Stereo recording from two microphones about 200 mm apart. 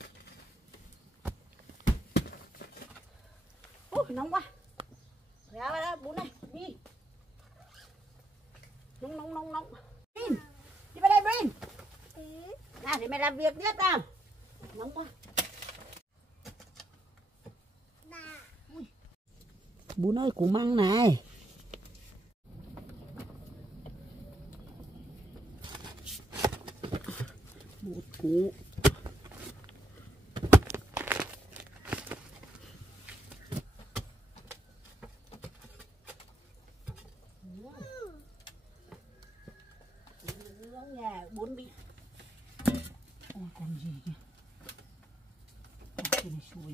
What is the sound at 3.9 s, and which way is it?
Speech, centre (ahead or behind).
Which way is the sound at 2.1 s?
50° left (ahead or behind).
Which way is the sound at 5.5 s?
Centre (ahead or behind).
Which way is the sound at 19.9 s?
20° right (ahead or behind).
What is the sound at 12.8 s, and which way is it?
Speech, 5° right (ahead or behind).